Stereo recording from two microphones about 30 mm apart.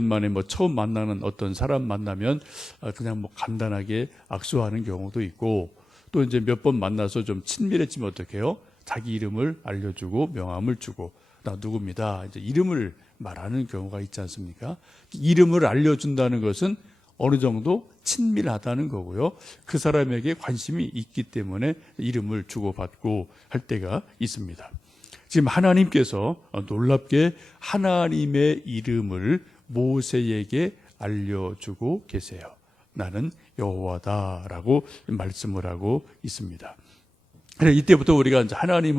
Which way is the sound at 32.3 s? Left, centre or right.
Centre.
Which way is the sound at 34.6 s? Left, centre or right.
Left.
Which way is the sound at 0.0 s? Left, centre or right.
Centre.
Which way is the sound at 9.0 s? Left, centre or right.
Right.